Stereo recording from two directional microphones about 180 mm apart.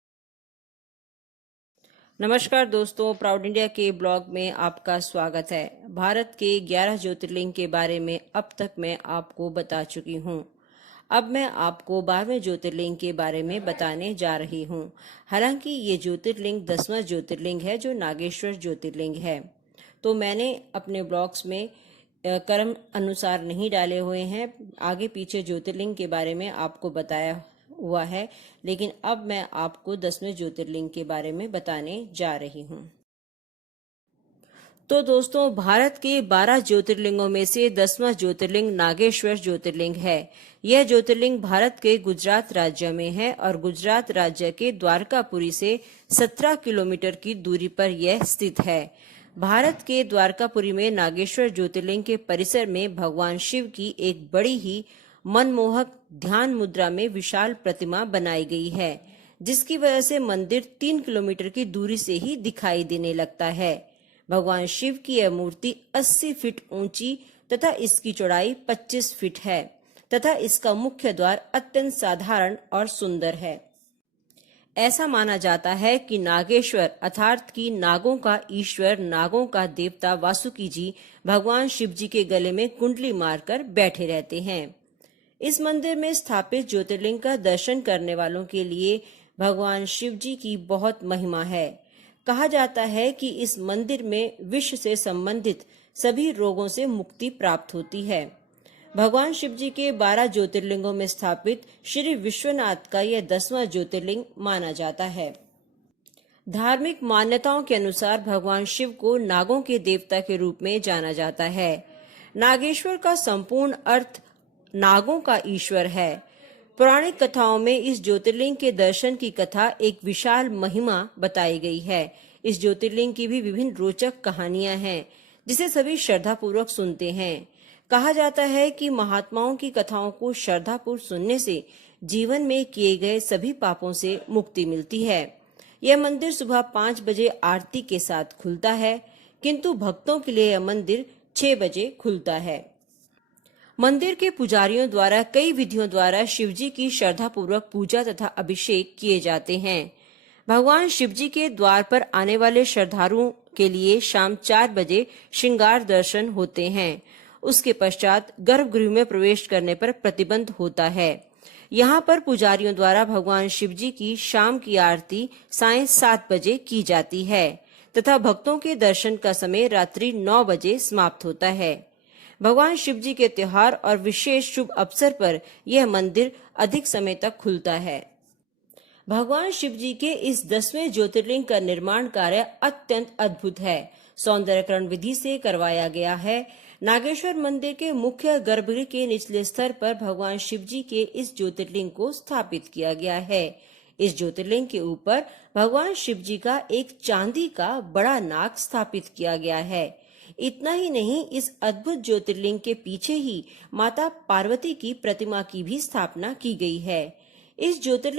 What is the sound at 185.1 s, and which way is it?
A woman's voice, 40° right (ahead or behind).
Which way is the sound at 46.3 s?
50° right (ahead or behind).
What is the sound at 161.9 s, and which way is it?
Speech, 50° right (ahead or behind).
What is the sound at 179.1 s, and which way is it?
A woman's voice, 40° right (ahead or behind).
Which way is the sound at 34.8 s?
45° right (ahead or behind).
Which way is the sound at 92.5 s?
40° right (ahead or behind).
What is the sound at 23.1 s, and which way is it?
Speech, 40° right (ahead or behind).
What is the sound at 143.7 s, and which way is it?
Speech, 45° right (ahead or behind).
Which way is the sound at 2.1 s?
45° right (ahead or behind).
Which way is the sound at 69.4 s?
45° right (ahead or behind).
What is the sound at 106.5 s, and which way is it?
A woman's voice, 40° right (ahead or behind).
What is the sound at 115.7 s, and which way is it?
A woman's voice, 45° right (ahead or behind).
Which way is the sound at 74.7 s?
50° right (ahead or behind).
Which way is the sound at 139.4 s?
40° right (ahead or behind).